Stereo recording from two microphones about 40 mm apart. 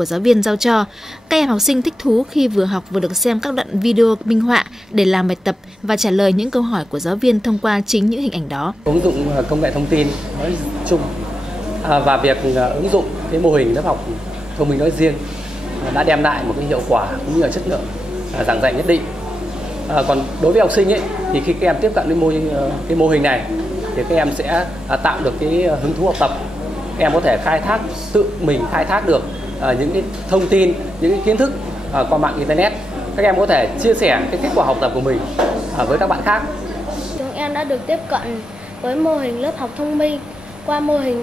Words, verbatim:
của giáo viên giao cho. Các em học sinh thích thú khi vừa học vừa được xem các đoạn video minh họa để làm bài tập và trả lời những câu hỏi của giáo viên thông qua chính những hình ảnh đó. Ứng dụng công nghệ thông tin nói chung và việc ứng dụng cái mô hình lớp học thông minh nói riêng đã đem lại một cái hiệu quả cũng như là chất lượng giảng dạy nhất định. À, còn đối với học sinh ấy, thì khi các em tiếp cận với mô cái mô hình này thì các em sẽ tạo được cái hứng thú học tập. Các em có thể khai thác tự mình khai thác được uh, những cái thông tin, những cái kiến thức uh, qua mạng internet. Các em có thể chia sẻ cái kết quả học tập của mình uh, với các bạn khác. Chúng em đã được tiếp cận với mô hình lớp học thông minh. Qua mô hình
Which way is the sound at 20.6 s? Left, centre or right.
Right.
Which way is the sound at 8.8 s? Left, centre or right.
Right.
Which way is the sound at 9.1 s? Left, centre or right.
Right.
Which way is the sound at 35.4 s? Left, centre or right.
Centre.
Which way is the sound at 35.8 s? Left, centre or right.
Right.